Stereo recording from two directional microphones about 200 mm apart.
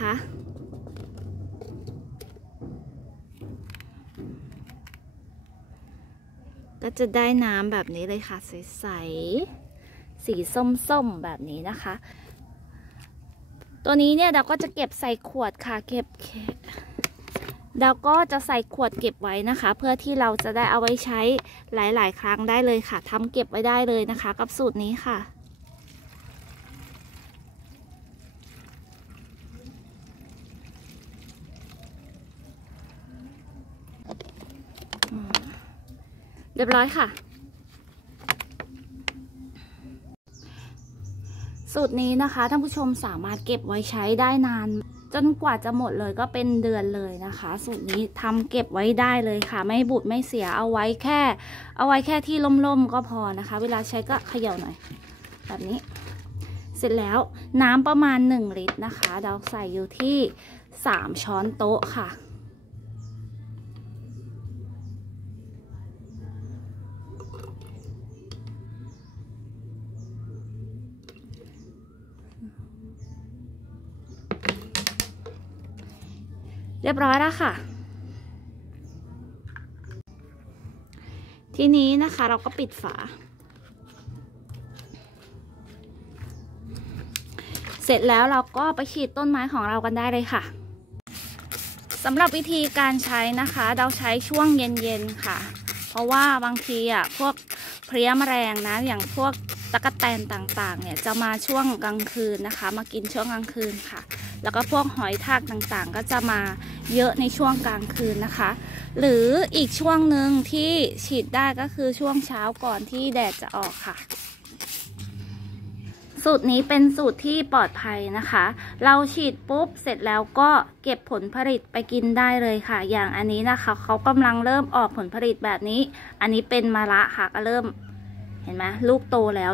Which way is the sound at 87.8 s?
25° right (ahead or behind).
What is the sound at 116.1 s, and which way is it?
A woman's voice, 10° left (ahead or behind).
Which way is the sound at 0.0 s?
40° right (ahead or behind).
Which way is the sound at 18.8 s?
25° right (ahead or behind).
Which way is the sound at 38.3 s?
30° right (ahead or behind).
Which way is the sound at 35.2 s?
25° right (ahead or behind).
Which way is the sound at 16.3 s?
25° right (ahead or behind).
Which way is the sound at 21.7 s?
35° right (ahead or behind).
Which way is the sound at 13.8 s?
25° right (ahead or behind).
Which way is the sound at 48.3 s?
Centre (ahead or behind).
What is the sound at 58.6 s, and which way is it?
A woman's voice, 15° right (ahead or behind).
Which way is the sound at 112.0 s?
15° right (ahead or behind).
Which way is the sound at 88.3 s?
Centre (ahead or behind).